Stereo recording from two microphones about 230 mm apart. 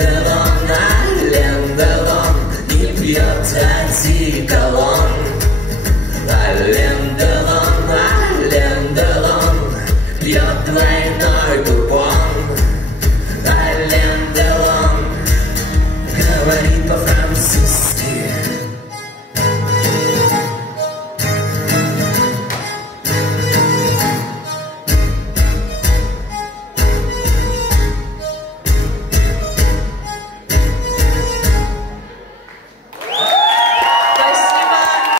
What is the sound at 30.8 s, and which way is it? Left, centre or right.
Music, left.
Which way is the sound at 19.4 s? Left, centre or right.
Left.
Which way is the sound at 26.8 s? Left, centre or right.
Left.